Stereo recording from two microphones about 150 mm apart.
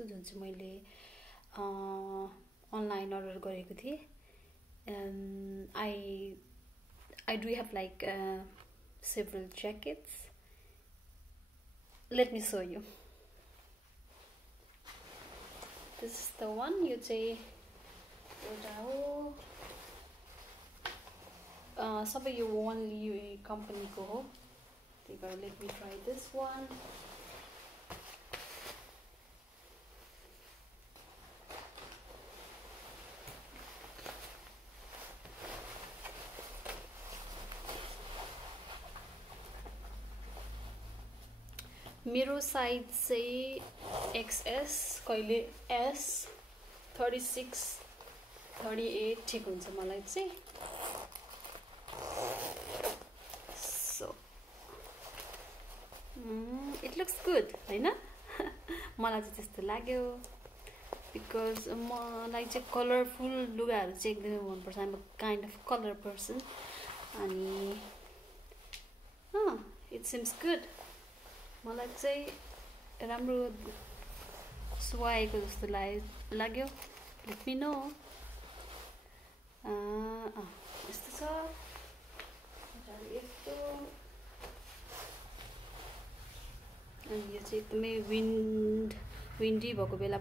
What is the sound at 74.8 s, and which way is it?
A woman's voice, 5° left (ahead or behind).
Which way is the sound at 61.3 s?
Centre (ahead or behind).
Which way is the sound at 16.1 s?
Centre (ahead or behind).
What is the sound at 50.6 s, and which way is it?
Zipper, 35° right (ahead or behind).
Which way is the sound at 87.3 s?
Centre (ahead or behind).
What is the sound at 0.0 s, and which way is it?
Speech, 5° left (ahead or behind).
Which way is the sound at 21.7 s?
Centre (ahead or behind).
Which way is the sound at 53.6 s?
Centre (ahead or behind).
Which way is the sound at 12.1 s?
10° left (ahead or behind).